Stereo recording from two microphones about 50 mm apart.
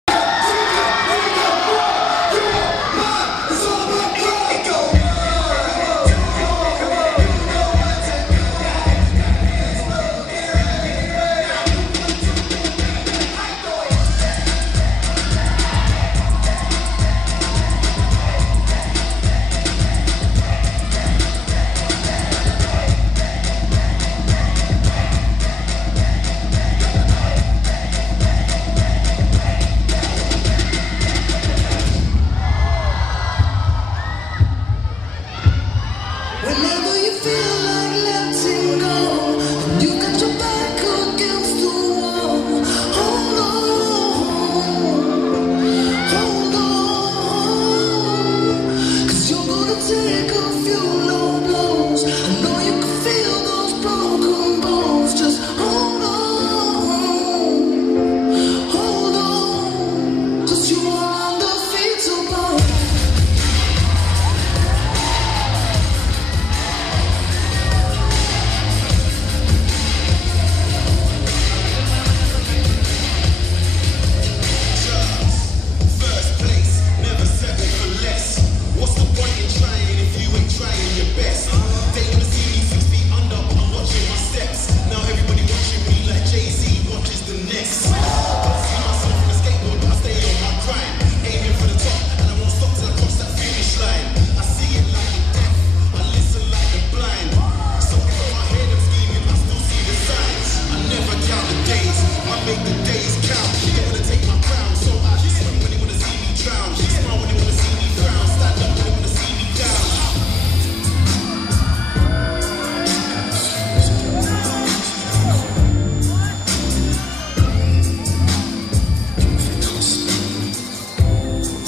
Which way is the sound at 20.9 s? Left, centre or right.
Centre.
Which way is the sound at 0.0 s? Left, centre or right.
Centre.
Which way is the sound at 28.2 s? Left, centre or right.
Centre.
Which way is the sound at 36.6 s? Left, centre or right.
Centre.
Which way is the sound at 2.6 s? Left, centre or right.
Centre.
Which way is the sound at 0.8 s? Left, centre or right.
Left.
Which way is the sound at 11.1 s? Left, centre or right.
Centre.